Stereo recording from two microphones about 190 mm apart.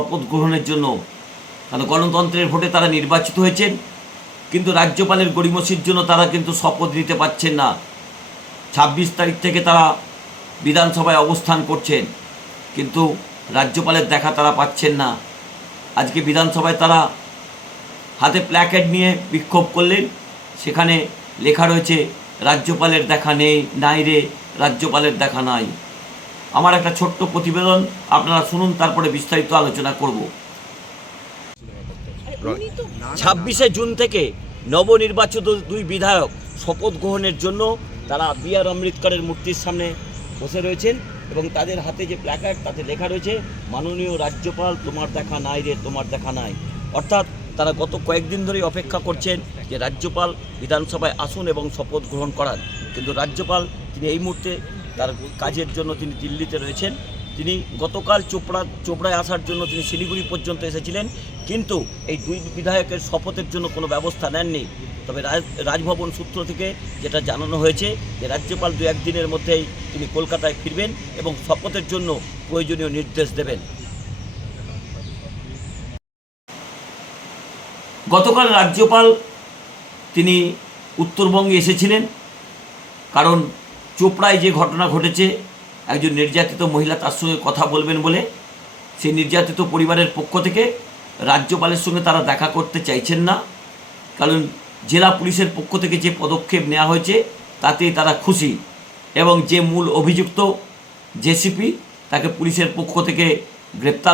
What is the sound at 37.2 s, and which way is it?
Speech, 10° left (ahead or behind).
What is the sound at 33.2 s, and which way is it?
Speech, 5° right (ahead or behind).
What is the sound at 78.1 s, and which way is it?
A man's voice, 10° right (ahead or behind).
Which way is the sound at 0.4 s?
10° right (ahead or behind).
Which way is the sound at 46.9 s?
30° left (ahead or behind).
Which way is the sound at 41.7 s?
50° left (ahead or behind).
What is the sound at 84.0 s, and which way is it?
A man's voice, 10° right (ahead or behind).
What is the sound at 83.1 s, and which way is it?
A man's voice, 10° right (ahead or behind).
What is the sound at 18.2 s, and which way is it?
A man's voice, 10° right (ahead or behind).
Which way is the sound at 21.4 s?
10° right (ahead or behind).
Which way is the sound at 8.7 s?
10° right (ahead or behind).